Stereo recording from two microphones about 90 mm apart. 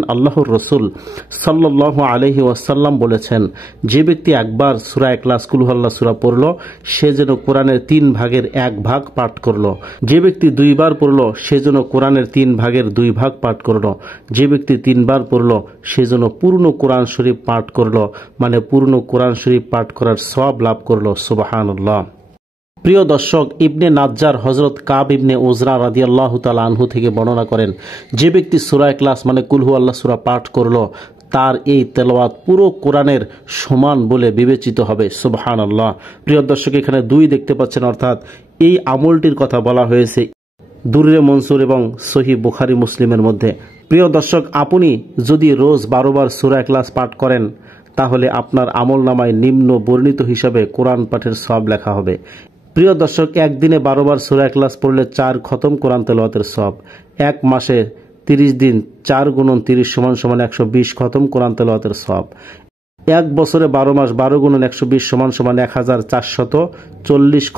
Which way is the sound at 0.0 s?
25° right (ahead or behind).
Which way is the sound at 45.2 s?
25° right (ahead or behind).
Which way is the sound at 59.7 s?
25° right (ahead or behind).